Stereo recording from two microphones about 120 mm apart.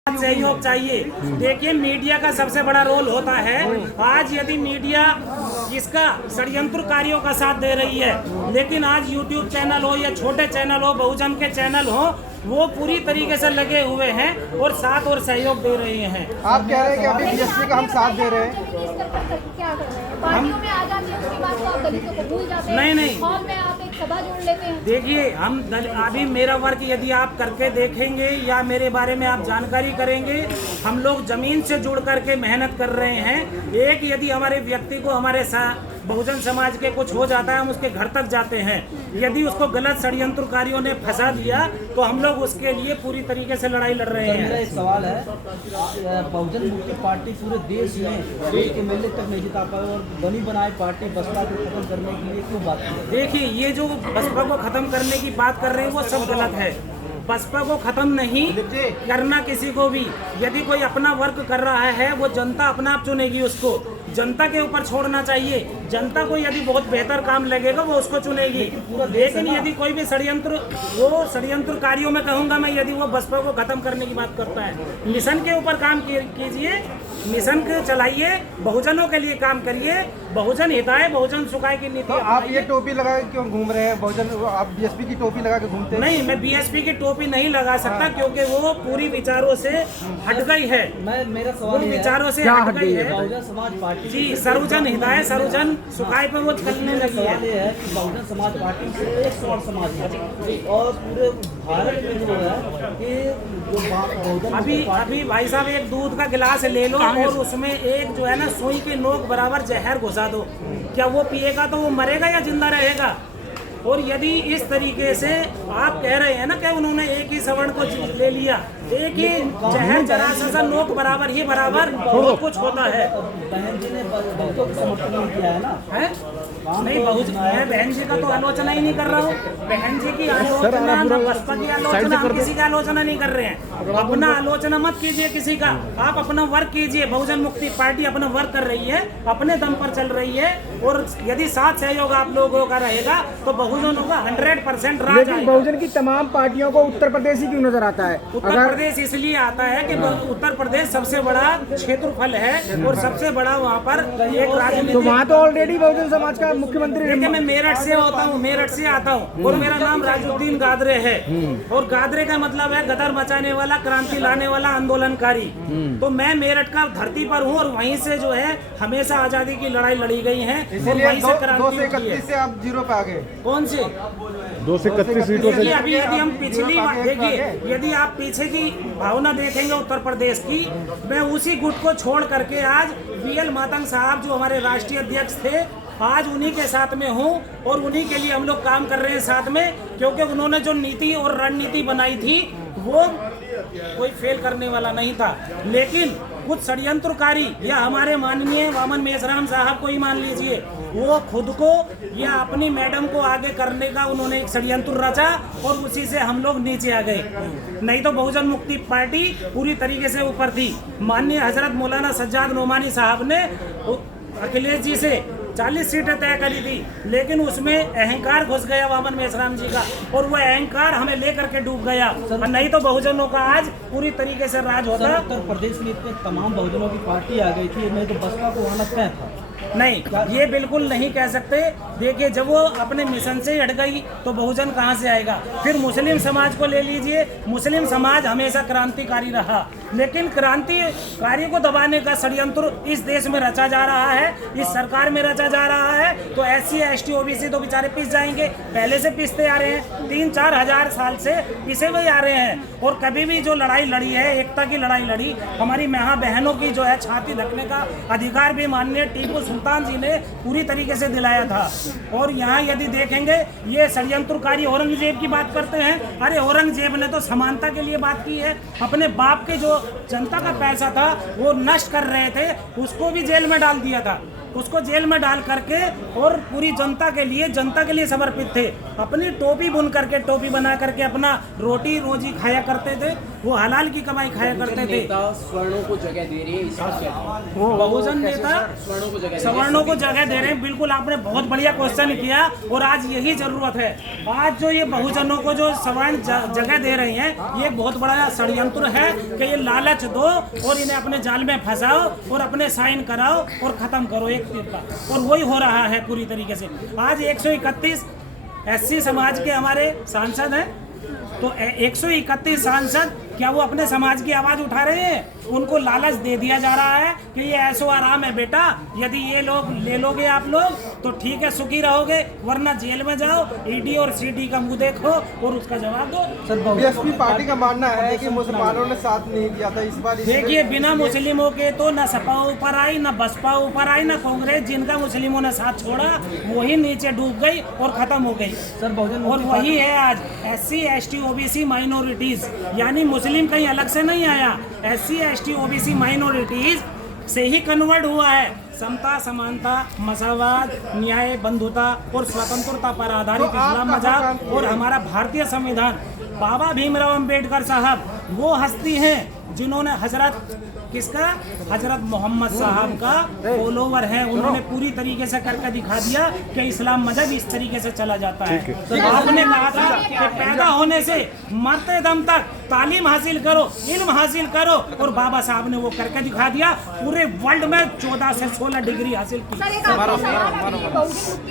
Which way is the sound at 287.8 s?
30° right (ahead or behind).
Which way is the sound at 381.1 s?
60° left (ahead or behind).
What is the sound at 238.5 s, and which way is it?
Speech, 30° right (ahead or behind).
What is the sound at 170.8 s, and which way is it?
Speech, 15° right (ahead or behind).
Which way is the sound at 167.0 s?
30° right (ahead or behind).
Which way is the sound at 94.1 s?
25° right (ahead or behind).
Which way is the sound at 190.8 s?
30° right (ahead or behind).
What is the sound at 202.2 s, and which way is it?
Speech, 30° right (ahead or behind).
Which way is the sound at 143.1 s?
25° right (ahead or behind).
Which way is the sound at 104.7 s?
25° right (ahead or behind).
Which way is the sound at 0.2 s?
25° right (ahead or behind).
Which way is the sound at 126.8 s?
30° right (ahead or behind).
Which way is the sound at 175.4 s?
35° right (ahead or behind).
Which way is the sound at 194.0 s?
30° right (ahead or behind).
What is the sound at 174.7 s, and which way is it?
A woman's voice, 20° right (ahead or behind).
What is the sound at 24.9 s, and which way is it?
Speech, 20° right (ahead or behind).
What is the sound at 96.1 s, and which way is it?
Speech, 25° right (ahead or behind).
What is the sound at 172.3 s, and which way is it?
Speech, 5° right (ahead or behind).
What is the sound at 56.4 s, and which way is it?
A man's voice, 20° right (ahead or behind).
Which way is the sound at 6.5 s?
25° right (ahead or behind).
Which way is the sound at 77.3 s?
25° right (ahead or behind).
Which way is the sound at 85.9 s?
30° right (ahead or behind).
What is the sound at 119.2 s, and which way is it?
Speech, 30° right (ahead or behind).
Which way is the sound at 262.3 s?
30° right (ahead or behind).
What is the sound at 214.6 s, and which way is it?
A woman's voice, 35° right (ahead or behind).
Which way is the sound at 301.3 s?
50° right (ahead or behind).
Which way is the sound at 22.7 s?
10° right (ahead or behind).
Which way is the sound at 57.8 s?
25° right (ahead or behind).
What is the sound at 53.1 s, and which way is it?
A man's voice, 25° right (ahead or behind).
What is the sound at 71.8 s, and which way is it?
Speech, 20° right (ahead or behind).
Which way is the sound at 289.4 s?
30° right (ahead or behind).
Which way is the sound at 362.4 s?
35° right (ahead or behind).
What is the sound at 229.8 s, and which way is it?
A woman's voice, 30° right (ahead or behind).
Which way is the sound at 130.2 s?
30° right (ahead or behind).